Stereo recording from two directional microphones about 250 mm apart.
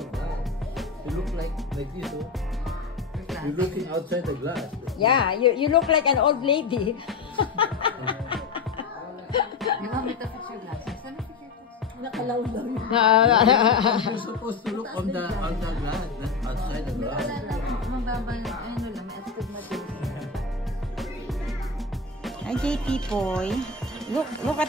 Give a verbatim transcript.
Wow. You look like like this, oh. You're looking outside the glass. Yeah, you you look like an old lady. You want me to fix your glasses? Let me fix your glasses. Nakalaw-law yun. You're supposed to look on the on the glass, not outside the glass. Mababa na, ano lang, may astigmatism. Hi, J P boy. Look, look at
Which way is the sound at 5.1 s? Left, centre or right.
Centre.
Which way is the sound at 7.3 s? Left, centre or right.
Left.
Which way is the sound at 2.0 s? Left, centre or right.
Centre.